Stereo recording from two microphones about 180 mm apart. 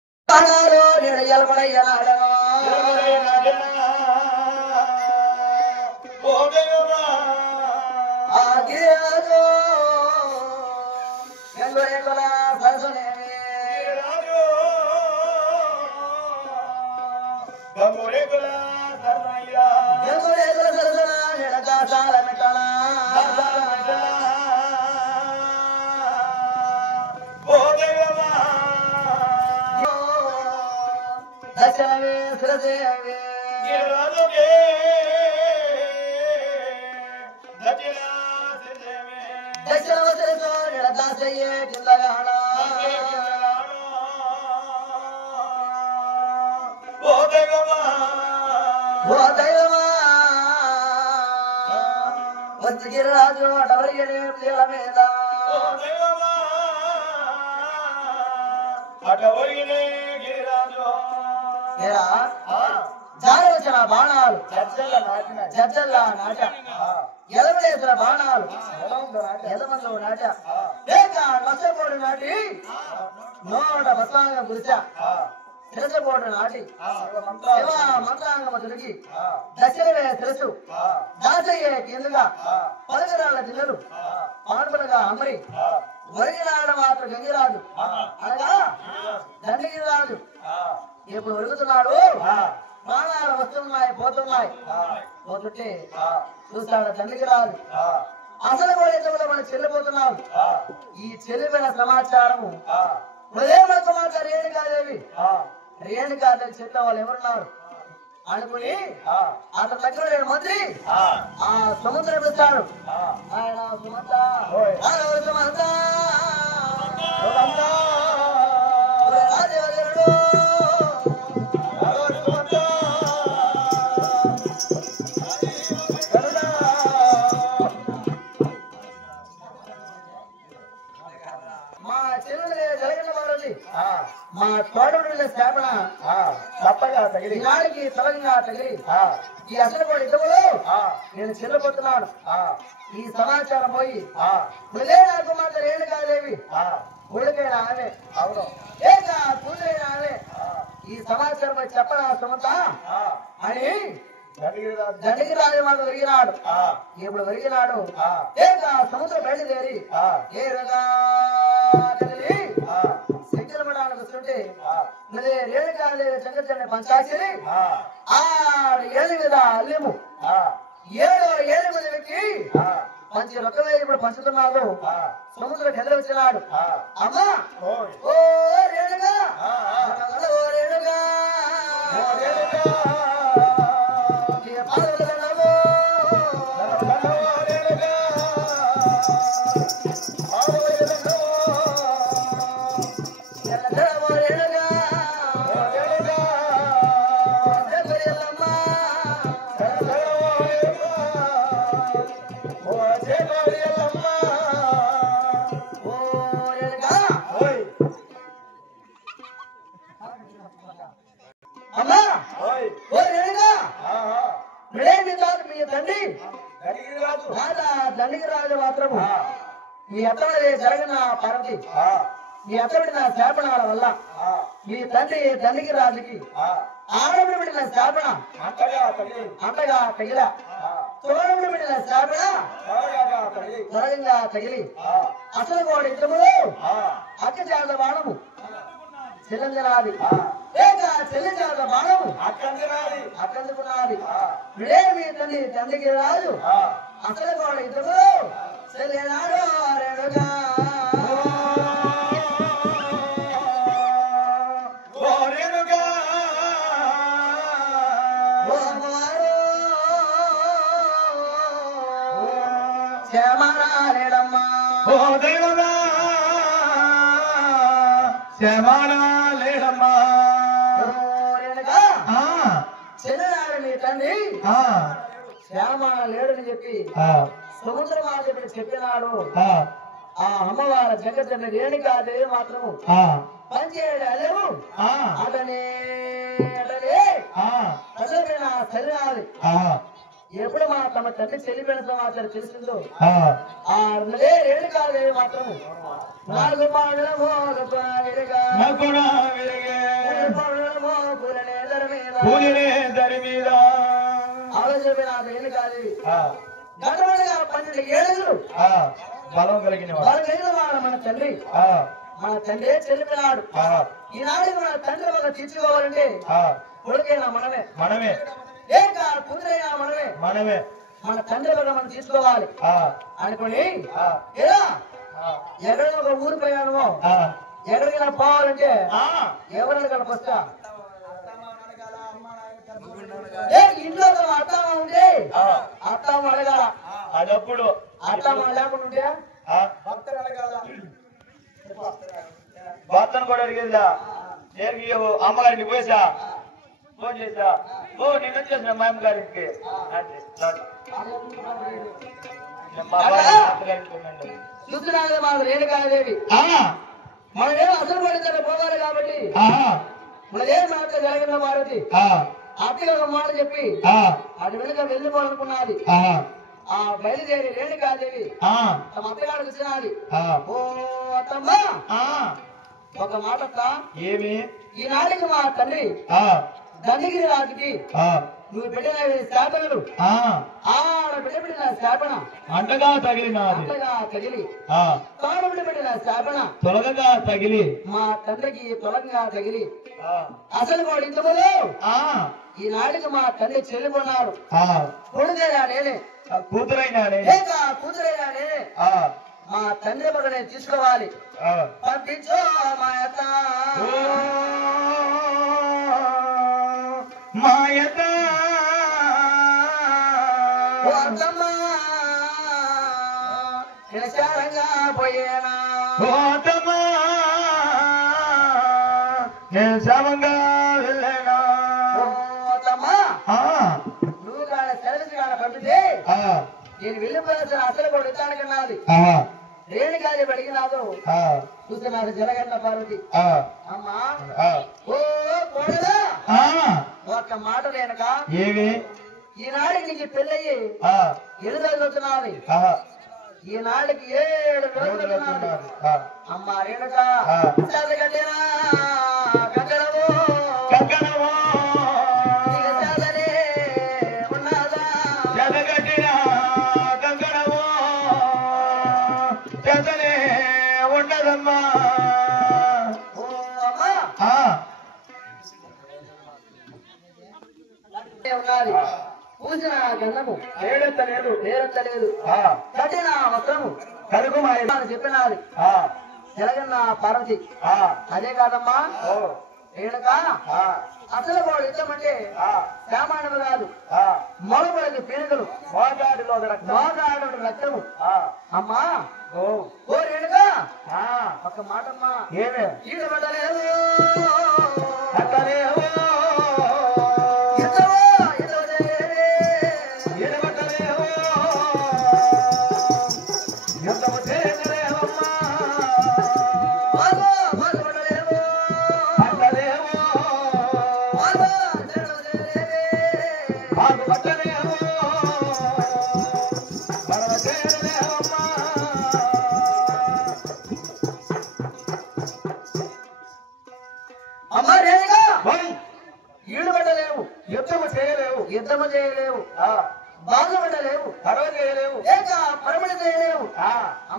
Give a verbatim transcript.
गिरिराजु अडवरिगे नीला मेद अडवरिगे गिरिराजु జారి వచ్చిన బాణాలు జజ్జల్ల నాటిన జజ్జల్ల నాట ఎలవలేసిన బాణాలు ఎలమంలో నాట లేక నచ్చబోడు నాటి నోట బసాంగం గురిచా తిరచబోడు నాటి శివ మంత్రాంగమ తిరిగి దశరవే తిరచు దాచయ్యే కిందుగా పలకరాళ్ళ జిల్లలు పాండులుగా అమరి ఒరిగినాడ మాత్రం గంగిరాజు అనగా దండగిరిరాజు ఇప్పుడు ఒరుగుతున్నాడు ప్రాణాలు వస్తున్నాయి పోతున్నాయి పోతుంటే చూస్తాడు దండగిరాజు అసలు కూడా మనం చెల్లిపోతున్నాం ఈ చెల్లిపోయిన సమాచారము హృదయ సమాచారం రేణుకాదేవి రేణుకాదేవి చెప్పిన వాళ్ళు ఎవరున్నారు అనుకుని అతని దగ్గర లేని మంత్రి ఆ సముద్రం పిలుస్తాడు ఆయన సుమంత సుమంత మా తోడవుల స్థాపన తప్పగా తగిలి నాడికి తలంగా తగిలి ఈ అసలు కూడా ఇద్దరు నేను చెల్లబోతున్నాను ఈ సమాచారం పోయి హృదయ కుమార్తె రేణుకాదేవి కొడుకైన ఆమె అవును ఏక కూతురైన ఆమె ఈ సమాచారం పోయి చెప్పనా సుమంత అని దండగిరిరాజు మాట ఒరిగినాడు ఇప్పుడు ఒరిగినాడు ఏక సముద్రం బయలుదేరి ఏ రగా రేణుకాదేవి చంద్రచంద్ర పంచాక్షరి ఆరు ఏళ్ళ మీద అల్లేము ఏడు ఏళ్ళ మీద వ్యక్తి పంచి రొక్కమే ఇప్పుడు పంచుతున్నాడు సముద్రం ఎదురు వచ్చినాడు అమ్మా ఓ రేణుగా ఓ రేణుగా దండగిరిరాజు మాత్రము మీ అత్తడి జరగన పార్వతి మీ అత్తబడిన శాపనాల వల్ల మీ తండ్రి దండగిరిరాజుకి ఆడబడిన శాపన అంతగా తగిల తోడబడిన శాపన త్వరగా తగిలి అసలు కూడా ఇద్దరు అక్క చేత బాణము చెల్లంజనాది లేక చెల్లి చేత బాణము అక్కందుకున్నది విడే మీ తండ్రి దండగిరిరాజు అసలు కూడా ఇద్దరు చెల్లినాడు రేణుగా క్షమాలేడమ్మా ఓ దేవదా క్షమాలేడమ్మా చెల్లెలారు నీ తండ్రి శ్యామాన లేడని చెప్పి సముద్రమాదేవిని చెప్పినాడు. ఆ అమ్మవారి జగజ్జనని రేణుకాదేవి మాత్రము పనిచేయలేవు. అతనే అతనే చదివిన చదివినాది. ఎప్పుడు మా తమ తండ్రి చెల్లిపోయిన సమాచారం తెలిసిందో ఆ రేణుకాదేవి మాత్రము నాలుగు పాడుల మీద ఆలోచన రేణుకాదేవి గతంగా పన్నెండు ఏళ్ళు బలం కలిగిన వాడు మన తండ్రి. మన తండ్రి చెల్లిపోయినాడు. ఈనాడు మన తండ్రి మనం తీర్చుకోవాలంటే కొడుకైనా మనమే మనమే లేక కూతురైనా మనమే మనమే మన తండ్రి వల్ల మనం తీసుకోవాలి అనుకోని ఎలా ఎక్కడైనా ఒక ఊరు పోయానమో ఎక్కడికైనా పోవాలంటే ఎవరైనా కనపస్తా ఇంట్లో అత్తమ్మ ఉంటే అత్తమ్మ అడగాల. అదప్పుడు అత్తమ్మ లేకుండా ఉంటే భక్తులు అడగాల. భర్తను కూడా అడిగిందా అమ్మగారికి పోయేసా ఫోన్ చేసా ఓ నేను వచ్చేసిన మా అమ్మగారికి చూస్తున్నాను మాకు రేణుకాదేవి. మనమేమో అసలు పడితే పోవాలి కాబట్టి మనదేం మాట జరగడం మారుతి అత్తగా ఒక మాట చెప్పి అటు వెనుక వెళ్ళిపోవాలనుకున్నది. ఆ బయలుదేరి రేణుకాదేవి తమ అత్తగారికి వచ్చినది. ఓ అత్తమ్మ ఒక మాట ఏమి ఈనాటికి మా తండ్రి దండగిరి రాజుకి నువ్వు పెట్టిన శాపనలు ఆడ బిడ్డ పెట్టిన శాపన అంటగా తగిలిన అంటగా తగిలి తాను బిడ్డ పెట్టిన శాపన తొలగగా తగిలి మా తండ్రికి తొలగగా తగిలి అసలు వాడు ఇంతకుముందు ఈనాటికి మా తండ్రి చెల్లిపోన్నాడు. కొడుకైనా నేనే కూతురైనా లేక కూతురైనా నేనే మా తండ్రి పక్క నేను తీసుకోవాలి. పంపించో మాయత మాయత నిశారంగా పోయేనా ఓతమ్మా నేను శవంగా వెళ్ళేనా ఓతమ్మా నువ్వు కాడ సెలవు కాడ పంపితే నేను వెళ్ళిపోయాల్సిన అసలు కూడా ఇచ్చానుకన్నది. రేణుకాదేవి అడిగినాదు చూస్తే నాకు జరగన్న పార్వతి అమ్మా ఓ కోడలా ఒక్క మాట రేణుక ఏమి ఈనాడికి నీకు పెళ్ళయ్యి ఎన్ని రోజులు వచ్చినది ఈనాడికి ఏడు రోజులు వచ్చినది. అమ్మా రేణుక కట్టేనా కట్టడము కట్టడము పూసిన గంధము ఏడెత్తలేదు నేరెత్తలేదు కట్టిన వస్త్రము కరుకు చెప్పినది జరగన్న పార్వతి. అదే కాదమ్మా రేణుక అసలు వాడు ఇద్దామంటే సామాన్యము కాదు మొలబడికి పీనుకలు మోగాడిలో మోగాడు రక్తము. అమ్మా ఓ రేణుక ఒక మాటమ్మా ఏమే ఈడబడలేదు అట్టలేవు ఈడుబడలేవు యుద్ధము చేయలేవు యుద్ధము చేయలేవు బాధపడలేవు పరవ చేయలేవు పరమణ చేయలేవు.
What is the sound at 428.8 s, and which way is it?
A man's voice, 55° left (ahead or behind).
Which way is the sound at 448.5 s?
60° left (ahead or behind).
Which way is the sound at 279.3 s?
40° left (ahead or behind).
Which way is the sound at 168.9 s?
50° left (ahead or behind).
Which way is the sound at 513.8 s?
60° left (ahead or behind).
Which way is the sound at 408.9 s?
50° left (ahead or behind).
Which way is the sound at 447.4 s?
55° left (ahead or behind).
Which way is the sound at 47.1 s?
40° left (ahead or behind).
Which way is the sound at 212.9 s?
85° left.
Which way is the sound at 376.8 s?
40° left (ahead or behind).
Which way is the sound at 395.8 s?
45° left (ahead or behind).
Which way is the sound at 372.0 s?
45° left (ahead or behind).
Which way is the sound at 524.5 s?
60° left (ahead or behind).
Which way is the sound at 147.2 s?
40° left (ahead or behind).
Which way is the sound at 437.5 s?
55° left (ahead or behind).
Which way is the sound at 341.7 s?
50° left (ahead or behind).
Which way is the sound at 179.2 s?
45° left (ahead or behind).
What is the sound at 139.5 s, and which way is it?
A man's voice, 40° left (ahead or behind).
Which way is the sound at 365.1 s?
30° left (ahead or behind).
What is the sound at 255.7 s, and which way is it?
Music, 75° left (ahead or behind).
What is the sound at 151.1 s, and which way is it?
A man's voice, 40° left (ahead or behind).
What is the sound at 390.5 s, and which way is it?
A man's voice, 45° left (ahead or behind).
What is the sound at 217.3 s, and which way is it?
Speech, 80° left.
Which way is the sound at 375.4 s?
45° left (ahead or behind).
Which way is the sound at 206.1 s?
40° left (ahead or behind).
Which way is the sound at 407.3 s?
55° left (ahead or behind).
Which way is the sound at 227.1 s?
65° left (ahead or behind).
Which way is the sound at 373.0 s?
35° left (ahead or behind).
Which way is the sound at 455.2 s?
55° left (ahead or behind).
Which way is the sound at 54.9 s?
40° left (ahead or behind).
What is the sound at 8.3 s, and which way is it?
Music, 40° left (ahead or behind).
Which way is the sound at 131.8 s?
45° left (ahead or behind).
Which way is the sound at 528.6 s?
60° left (ahead or behind).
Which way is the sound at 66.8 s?
40° left (ahead or behind).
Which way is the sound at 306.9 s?
40° left (ahead or behind).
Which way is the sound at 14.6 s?
55° left (ahead or behind).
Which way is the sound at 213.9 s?
65° left (ahead or behind).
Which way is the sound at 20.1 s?
45° left (ahead or behind).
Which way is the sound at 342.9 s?
45° left (ahead or behind).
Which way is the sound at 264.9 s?
70° left (ahead or behind).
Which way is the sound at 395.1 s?
40° left (ahead or behind).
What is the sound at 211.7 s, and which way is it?
Music, 45° left (ahead or behind).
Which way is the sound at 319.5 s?
40° left (ahead or behind).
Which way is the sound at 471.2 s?
45° left (ahead or behind).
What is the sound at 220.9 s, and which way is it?
A man's voice, 45° left (ahead or behind).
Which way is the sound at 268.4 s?
70° left (ahead or behind).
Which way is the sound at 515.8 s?
35° left (ahead or behind).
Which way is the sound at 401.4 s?
50° left (ahead or behind).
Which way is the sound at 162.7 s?
40° left (ahead or behind).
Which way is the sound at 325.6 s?
40° left (ahead or behind).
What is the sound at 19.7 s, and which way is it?
Music, 45° left (ahead or behind).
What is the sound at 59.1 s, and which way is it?
Music, 40° left (ahead or behind).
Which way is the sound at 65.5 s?
40° left (ahead or behind).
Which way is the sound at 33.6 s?
50° left (ahead or behind).